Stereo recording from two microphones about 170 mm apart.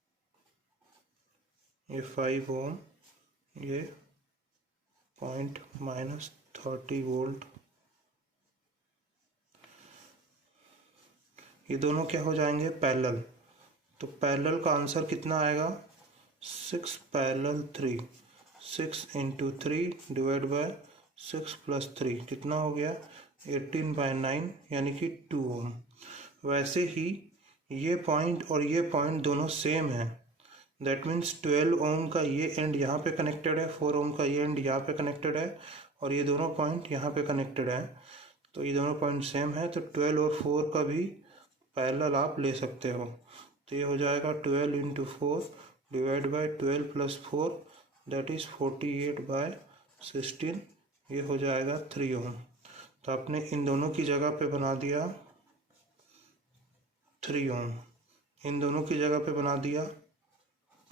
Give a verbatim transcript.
ये five ohm, ये point minus thirty volt, ये दोनों क्या हो जाएंगे पैरेलल। तो पैरेलल का आंसर कितना आएगा six parallel three, six into three divide by six plus three कितना हो गया एटीन बाय नाइन यानी कि टू ओम। वैसे ही ये पॉइंट और ये पॉइंट दोनों सेम है, दैट मीन्स ट्वेल्व ओम का ये एंड यहाँ पे कनेक्टेड है, फोर ओम का ये एंड यहाँ पे कनेक्टेड है और ये दोनों पॉइंट यहाँ पे कनेक्टेड है, तो ये दोनों पॉइंट सेम है। तो ट्वेल्व और फोर का भी पैरेलल आप ले सकते हो। तो ये हो जाएगा twelve into four divide by twelve plus four that is forty eight by sixteen, ये हो जाएगा थ्री ओम। तो आपने इन दोनों की जगह पे बना दिया थ्री ओम, इन दोनों की जगह पे बना दिया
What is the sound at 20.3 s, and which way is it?
Speech, 35° right (ahead or behind).